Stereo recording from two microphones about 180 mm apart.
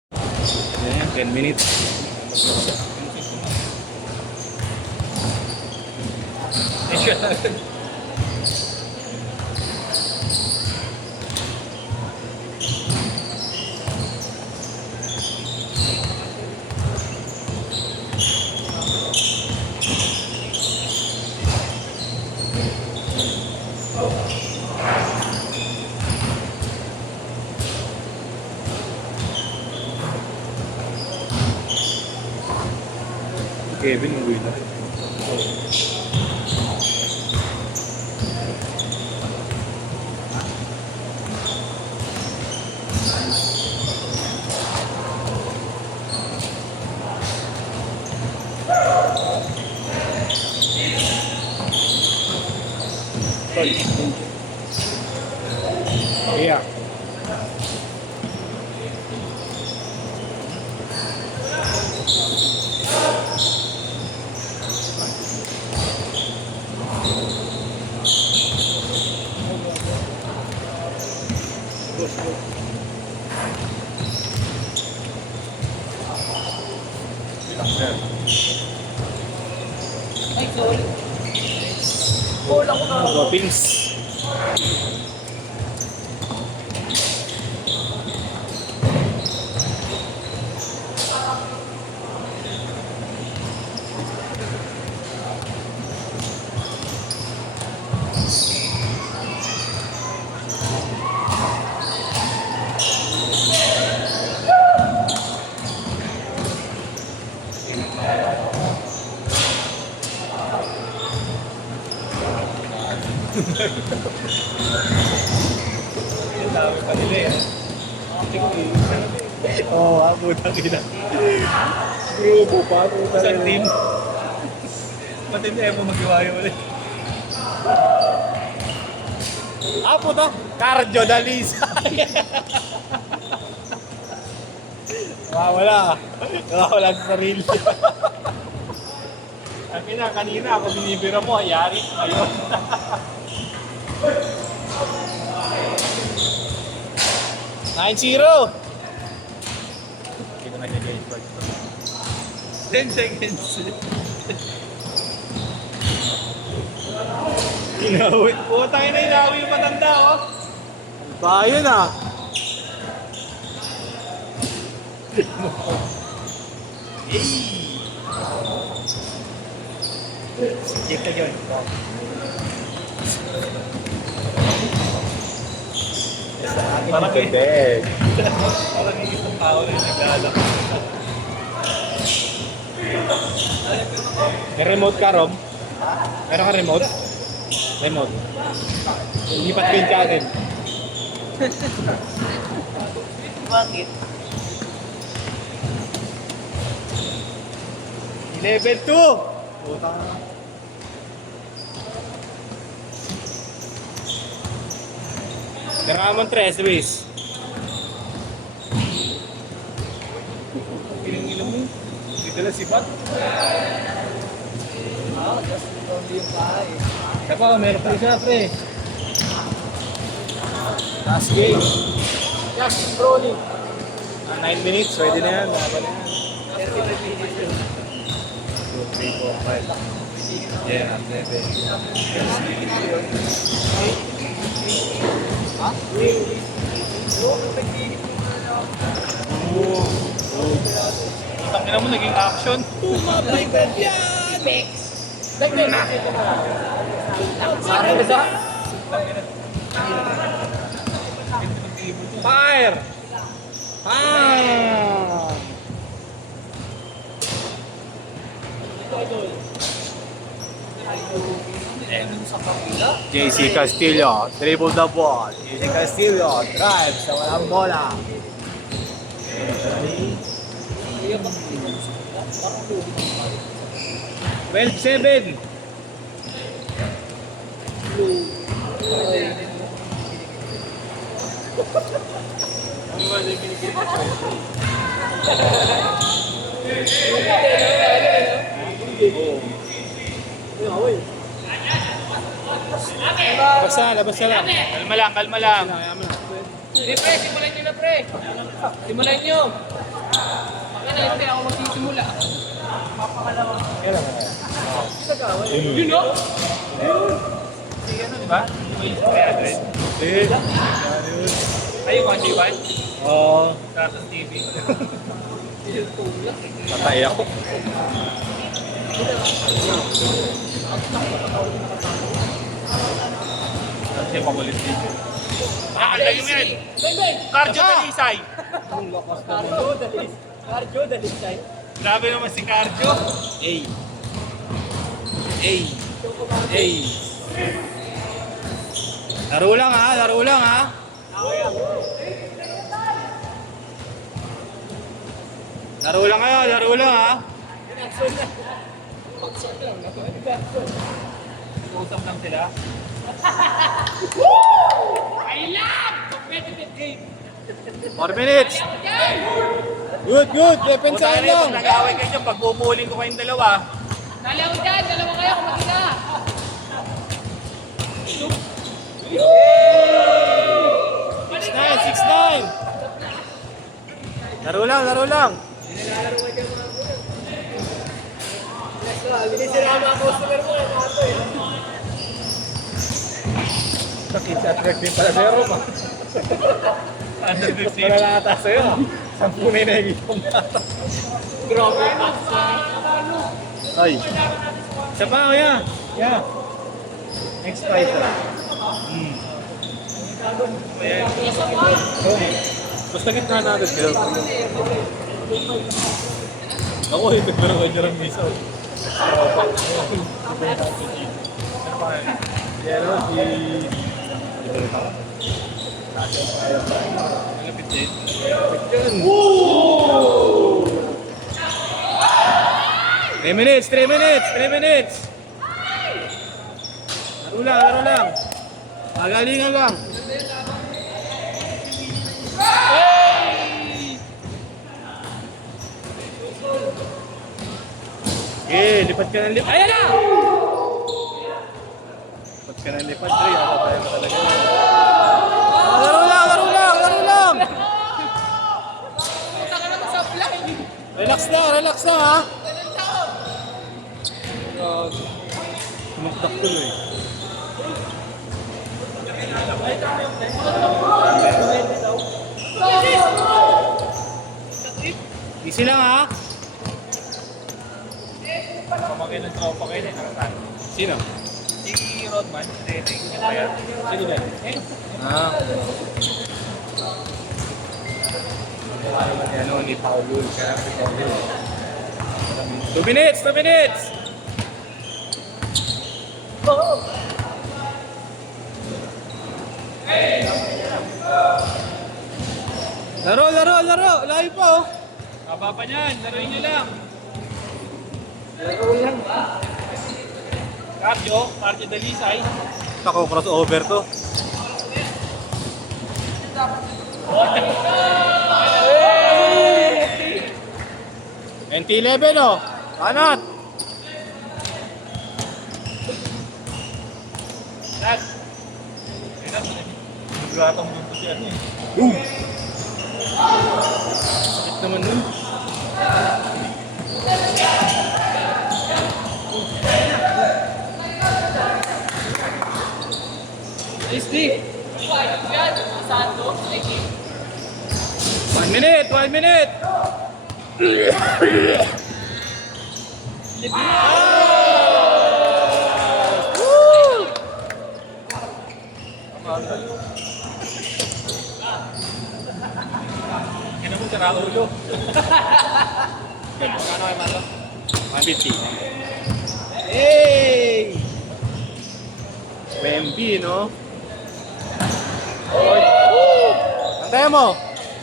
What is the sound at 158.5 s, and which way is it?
A man's voice, 70° right (ahead or behind).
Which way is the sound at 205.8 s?
40° right (ahead or behind).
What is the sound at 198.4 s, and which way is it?
Speech, 60° left (ahead or behind).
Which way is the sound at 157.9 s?
50° right (ahead or behind).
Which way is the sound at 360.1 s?
30° left (ahead or behind).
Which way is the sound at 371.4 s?
40° left (ahead or behind).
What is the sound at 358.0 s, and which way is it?
A man's voice, 5° right (ahead or behind).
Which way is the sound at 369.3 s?
20° right (ahead or behind).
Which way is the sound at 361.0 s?
15° right (ahead or behind).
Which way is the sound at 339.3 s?
50° right (ahead or behind).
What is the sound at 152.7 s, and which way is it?
A man's voice, 70° right (ahead or behind).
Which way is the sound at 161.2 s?
25° right (ahead or behind).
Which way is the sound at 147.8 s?
35° left (ahead or behind).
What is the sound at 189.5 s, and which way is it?
Speech, 40° right (ahead or behind).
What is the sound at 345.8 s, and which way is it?
Speech, 50° right (ahead or behind).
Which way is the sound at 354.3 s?
40° right (ahead or behind).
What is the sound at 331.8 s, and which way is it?
Speech, 40° right (ahead or behind).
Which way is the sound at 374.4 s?
10° right (ahead or behind).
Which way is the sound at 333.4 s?
30° right (ahead or behind).